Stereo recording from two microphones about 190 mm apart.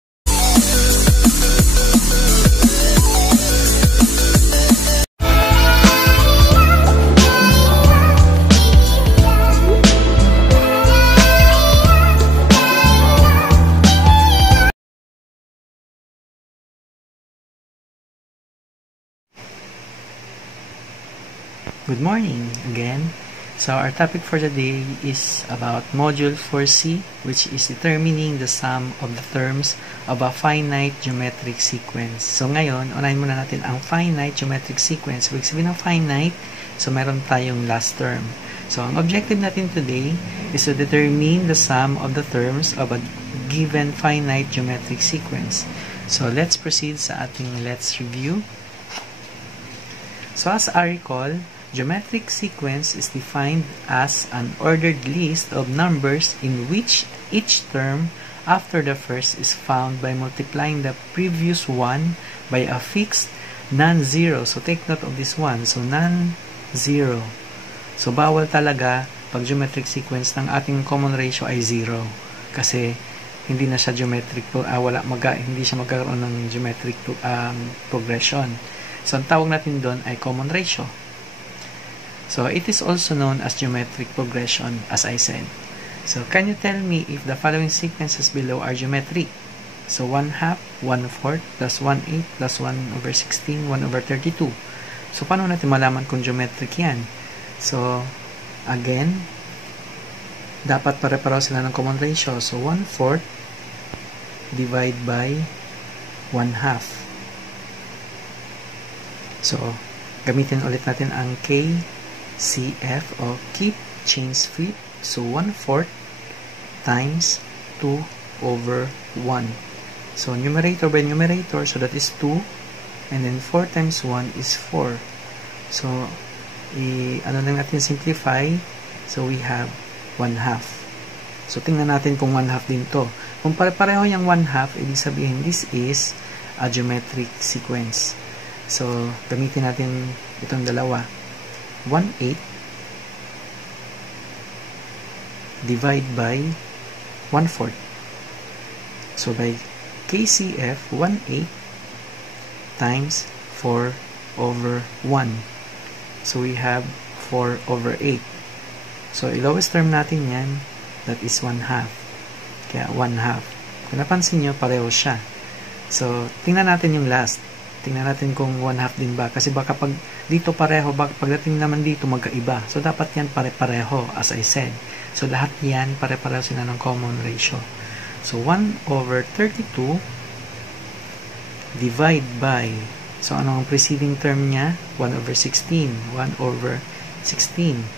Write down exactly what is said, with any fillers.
Good morning again. So our topic for today is about Module four C, which is determining the sum of the terms of a finite geometric sequence. So ngayon, unahin muna natin ang finite geometric sequence. Ibig sabihin ng finite, so meron tayong last term. So ang objective natin today is to determine the sum of the terms of a given finite geometric sequence. So let's proceed sa ating let's review. So as I recall, geometric sequence is defined as an ordered list of numbers in which each term after the first is found by multiplying the previous one by a fixed non-zero. So take note of this one. So non-zero. So bawal talaga pag geometric sequence ng ating common ratio ay zero. Kasi hindi na siya geometric, uh, wala maga, hindi siya magkaroon ng geometric um, progression. So ang tawag natin doon ay common ratio. So, it is also known as geometric progression, as I said. So, can you tell me if the following sequences below are geometric? So, one half, one fourth, plus one eighth, plus one over sixteen, one over thirty-two. So, paano natin malaman kung geometric yan? So, again, dapat pare-pareho sila ng common ratio. So, one fourth divide by one half. So, gamitin ulit natin ang K C F o keep change flip. So one fourth times two over one. So numerator by numerator, so that is two, and then four times one is four. So i ano lang natin simplify, so we have one half. So tingnan natin kung one half din to. Kung pare-pareho yung one half, ibig sabihin this is a geometric sequence. So gamitin natin itong dalawa. one eighth divide by one fourth. So by K C F, one eighth times four over one. So we have four over eight. So i-lowest term natin yan, that is one half. Kaya one half. Kung napansin nyo, pareho siya. So tingnan natin yung last. Tingnan natin kung one half din ba. Kasi baka pag dito pareho, baka pagdating naman dito magkaiba. So, dapat yan pare-pareho, as I said. So, lahat yan pare-pareho sila ng common ratio. So, one over thirty-two divide by, so ano ang preceding term niya? one over sixteen. one over sixteen.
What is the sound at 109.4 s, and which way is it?
Speech, 20° right (ahead or behind).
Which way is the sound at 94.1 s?
10° right (ahead or behind).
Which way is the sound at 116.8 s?
15° right (ahead or behind).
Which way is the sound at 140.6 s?
15° right (ahead or behind).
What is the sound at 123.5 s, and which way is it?
Speech, 15° right (ahead or behind).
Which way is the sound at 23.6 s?
5° right (ahead or behind).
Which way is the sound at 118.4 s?
20° right (ahead or behind).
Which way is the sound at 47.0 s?
Centre (ahead or behind).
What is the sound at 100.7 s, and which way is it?
Speech, 15° right (ahead or behind).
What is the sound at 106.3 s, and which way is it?
Speech, 15° right (ahead or behind).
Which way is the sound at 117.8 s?
30° right (ahead or behind).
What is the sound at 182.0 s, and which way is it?
Speech, 10° right (ahead or behind).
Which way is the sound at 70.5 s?
5° right (ahead or behind).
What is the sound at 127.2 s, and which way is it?
Speech, 15° right (ahead or behind).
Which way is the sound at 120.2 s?
15° right (ahead or behind).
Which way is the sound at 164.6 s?
15° right (ahead or behind).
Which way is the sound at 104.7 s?
15° right (ahead or behind).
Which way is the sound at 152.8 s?
15° right (ahead or behind).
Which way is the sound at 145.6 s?
15° right (ahead or behind).